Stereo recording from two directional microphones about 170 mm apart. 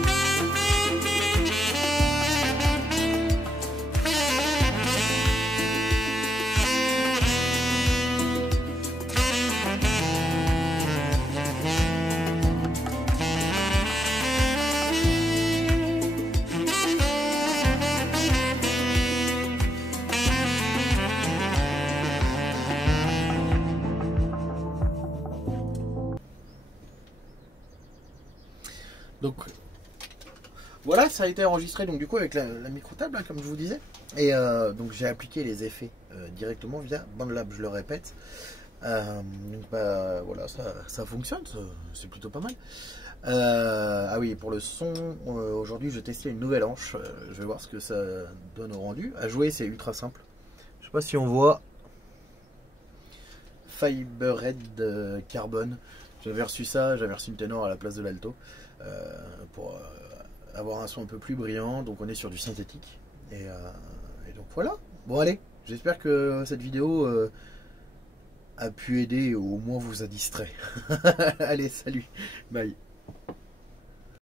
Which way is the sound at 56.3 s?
25° right (ahead or behind).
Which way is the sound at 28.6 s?
25° right (ahead or behind).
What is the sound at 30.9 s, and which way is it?
Speech, 25° right (ahead or behind).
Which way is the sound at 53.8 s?
25° right (ahead or behind).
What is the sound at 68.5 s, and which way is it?
Speech, 20° right (ahead or behind).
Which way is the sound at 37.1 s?
20° right (ahead or behind).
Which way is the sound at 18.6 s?
Centre (ahead or behind).